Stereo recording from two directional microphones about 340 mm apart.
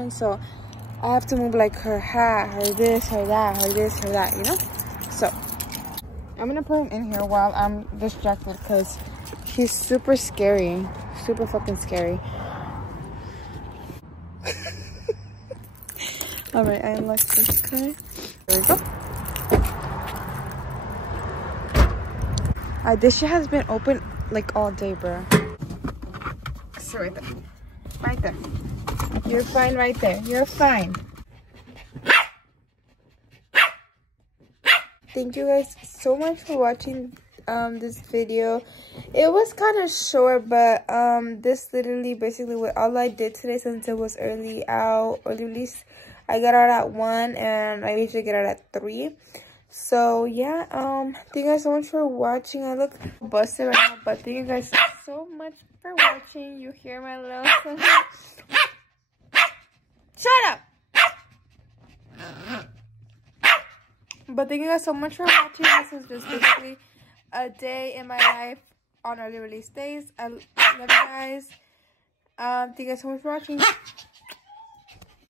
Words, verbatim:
So I have to move like her hat, her this, her that, her this, her that, you know? So I'm gonna put him in here while I'm distracted because he's super scary. Super fucking scary. Alright, I unlocked this guy. There we go. Uh, this shit has been open like all day, bro. So right there. Right there. You're fine right there. You're fine. Thank you guys so much for watching um this video. It was kind of short, but um this literally basically what all I did today, since it was early out, or at least I got out at one and I usually get out at three. So yeah, um thank you guys so much for watching. I look busted right now, but thank you guys so much for watching. You hear my little shut up. But thank you guys so much for watching. This is just basically a day in my life on early release days. I love you guys. Um, thank you guys so much for watching.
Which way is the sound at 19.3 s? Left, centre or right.
Centre.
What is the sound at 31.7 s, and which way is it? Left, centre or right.
Dog, centre.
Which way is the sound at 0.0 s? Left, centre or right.
Centre.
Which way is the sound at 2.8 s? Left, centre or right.
Centre.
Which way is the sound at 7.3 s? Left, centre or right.
Centre.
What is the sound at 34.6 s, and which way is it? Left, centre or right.
Speech, centre.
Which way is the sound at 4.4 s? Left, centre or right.
Centre.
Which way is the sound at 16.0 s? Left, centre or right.
Centre.